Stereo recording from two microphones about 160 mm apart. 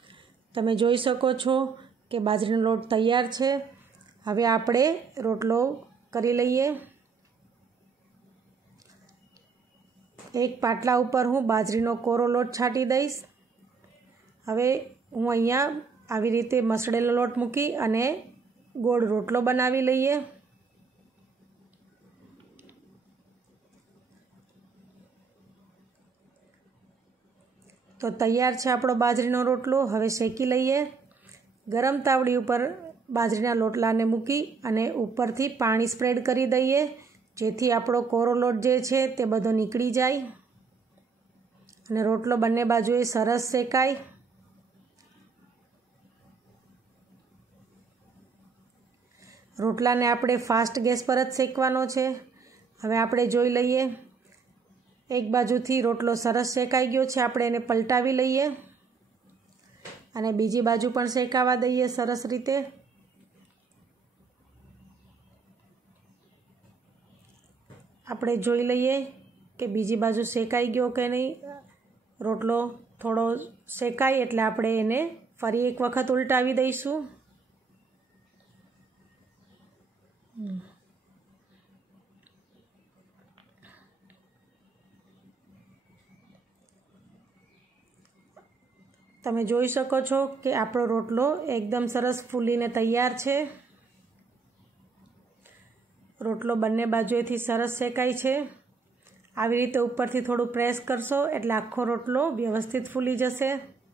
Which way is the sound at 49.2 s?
20° right (ahead or behind).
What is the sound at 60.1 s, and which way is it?
A woman's voice, 25° right (ahead or behind).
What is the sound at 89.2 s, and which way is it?
Speech, 15° right (ahead or behind).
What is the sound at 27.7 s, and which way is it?
A woman's voice, 15° right (ahead or behind).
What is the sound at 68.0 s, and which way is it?
Speech, 15° right (ahead or behind).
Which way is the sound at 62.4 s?
20° right (ahead or behind).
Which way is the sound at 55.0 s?
20° right (ahead or behind).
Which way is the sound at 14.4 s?
20° right (ahead or behind).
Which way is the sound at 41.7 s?
20° right (ahead or behind).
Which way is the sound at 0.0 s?
30° right (ahead or behind).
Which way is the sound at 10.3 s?
20° right (ahead or behind).